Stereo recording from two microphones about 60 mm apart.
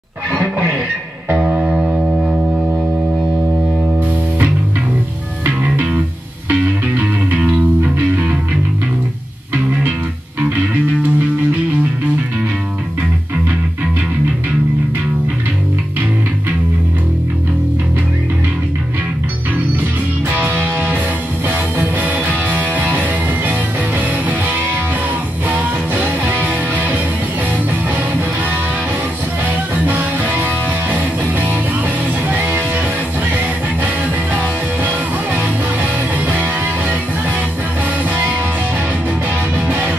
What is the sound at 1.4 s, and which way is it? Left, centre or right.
Music, centre.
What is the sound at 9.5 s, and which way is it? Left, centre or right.
Music, right.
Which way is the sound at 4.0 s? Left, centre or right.
Right.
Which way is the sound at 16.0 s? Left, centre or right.
Right.